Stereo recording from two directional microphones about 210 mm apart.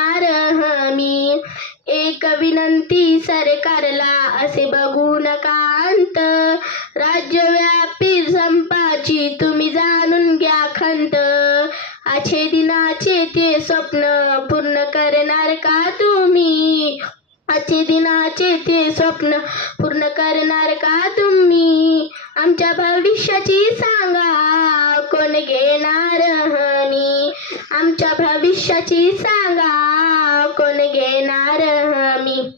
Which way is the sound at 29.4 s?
35° left (ahead or behind).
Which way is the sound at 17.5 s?
40° left (ahead or behind).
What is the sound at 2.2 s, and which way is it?
Child singing, 40° left (ahead or behind).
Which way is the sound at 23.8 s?
40° left (ahead or behind).